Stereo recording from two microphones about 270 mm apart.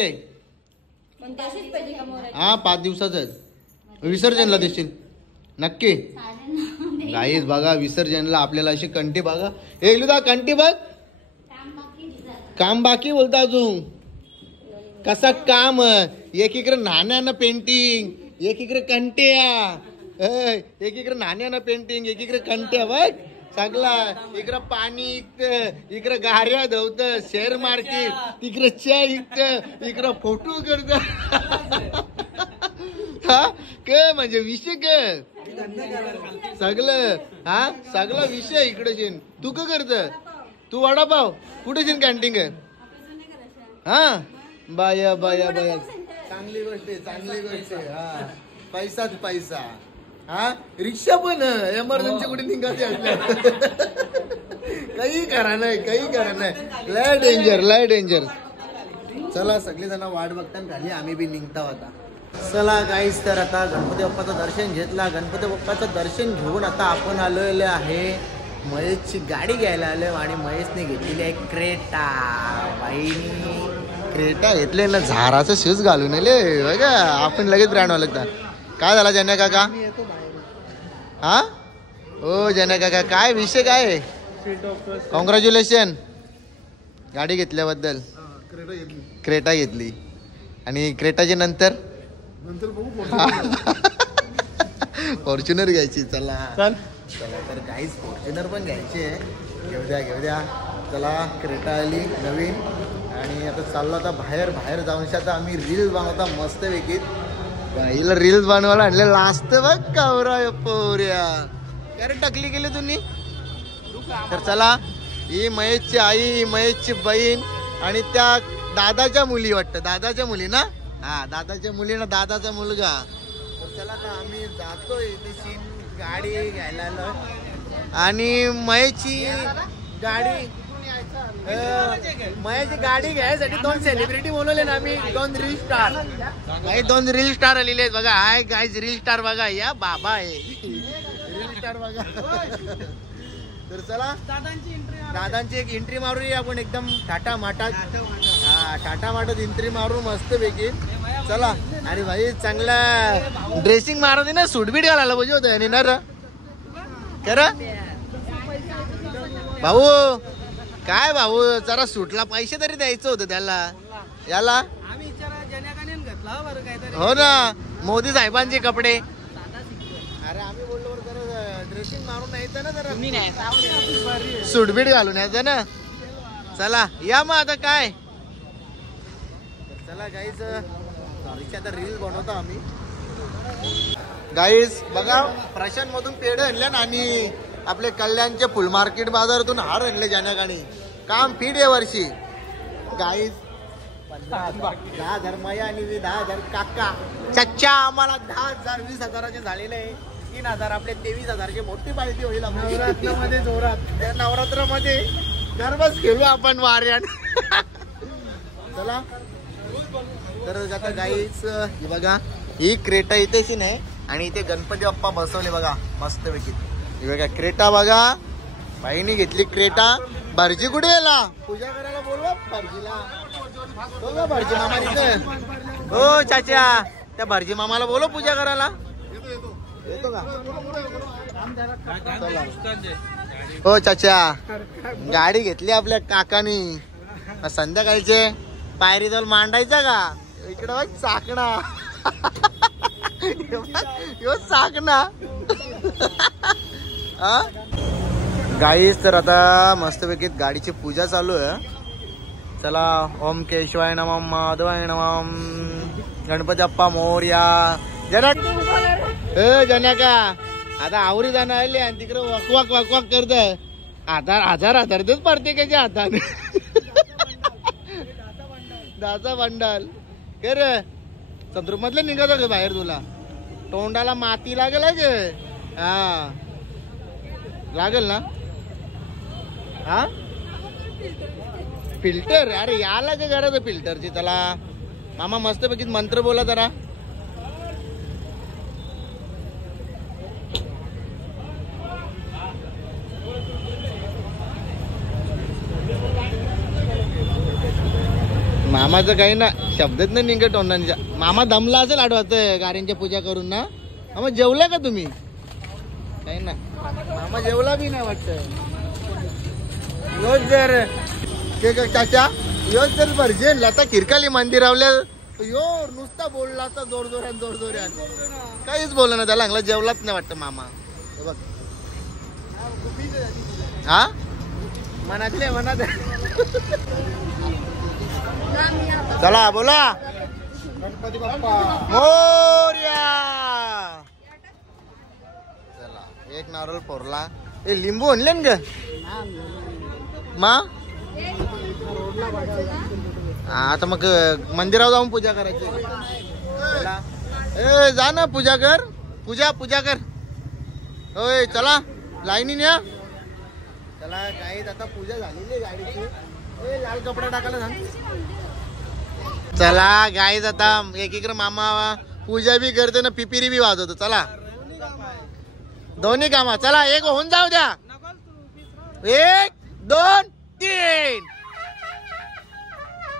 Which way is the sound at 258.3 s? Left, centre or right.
Centre.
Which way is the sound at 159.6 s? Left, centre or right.
Centre.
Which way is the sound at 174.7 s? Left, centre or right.
Centre.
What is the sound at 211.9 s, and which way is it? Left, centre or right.
Speech, left.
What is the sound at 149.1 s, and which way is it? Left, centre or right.
Speech, centre.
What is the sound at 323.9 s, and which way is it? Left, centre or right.
A man's voice, centre.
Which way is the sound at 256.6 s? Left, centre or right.
Centre.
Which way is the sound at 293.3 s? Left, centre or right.
Centre.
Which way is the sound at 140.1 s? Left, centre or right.
Centre.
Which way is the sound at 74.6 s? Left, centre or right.
Centre.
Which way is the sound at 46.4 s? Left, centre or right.
Centre.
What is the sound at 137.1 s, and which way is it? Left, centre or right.
A man's voice, centre.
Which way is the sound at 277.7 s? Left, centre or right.
Centre.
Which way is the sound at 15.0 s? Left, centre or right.
Centre.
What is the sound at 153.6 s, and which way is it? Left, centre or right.
Speech, centre.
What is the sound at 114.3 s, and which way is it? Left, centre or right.
A man's voice, centre.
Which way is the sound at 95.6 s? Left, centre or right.
Centre.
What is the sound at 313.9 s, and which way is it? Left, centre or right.
A man's voice, centre.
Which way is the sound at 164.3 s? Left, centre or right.
Centre.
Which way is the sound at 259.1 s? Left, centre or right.
Centre.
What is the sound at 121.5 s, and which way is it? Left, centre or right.
Speech, centre.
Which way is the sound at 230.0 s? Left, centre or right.
Centre.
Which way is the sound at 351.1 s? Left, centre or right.
Centre.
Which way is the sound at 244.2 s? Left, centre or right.
Centre.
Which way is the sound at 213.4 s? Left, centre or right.
Left.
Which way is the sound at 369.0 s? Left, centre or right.
Centre.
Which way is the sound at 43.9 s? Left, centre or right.
Centre.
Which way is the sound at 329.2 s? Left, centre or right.
Centre.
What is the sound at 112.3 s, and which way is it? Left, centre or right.
Speech, centre.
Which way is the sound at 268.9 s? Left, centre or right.
Centre.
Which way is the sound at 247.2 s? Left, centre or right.
Centre.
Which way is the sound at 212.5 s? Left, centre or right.
Centre.